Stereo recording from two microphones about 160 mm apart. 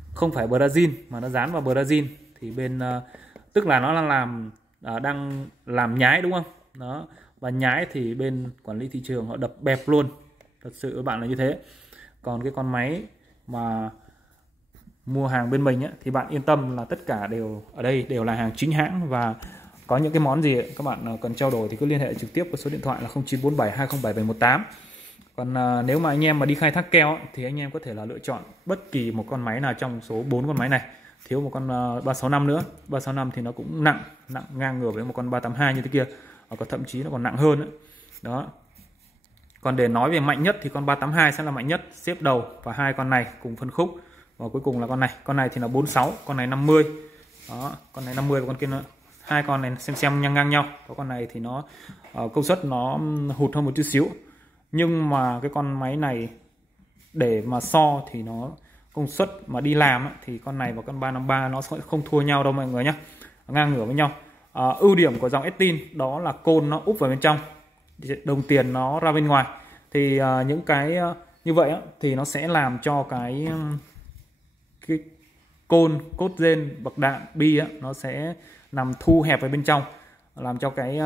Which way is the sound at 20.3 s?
20° left (ahead or behind).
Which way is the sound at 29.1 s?
5° left (ahead or behind).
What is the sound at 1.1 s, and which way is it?
Speech, 15° right (ahead or behind).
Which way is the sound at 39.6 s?
Centre (ahead or behind).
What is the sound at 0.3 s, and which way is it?
Speech, 5° right (ahead or behind).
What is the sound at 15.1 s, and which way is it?
Speech, centre (ahead or behind).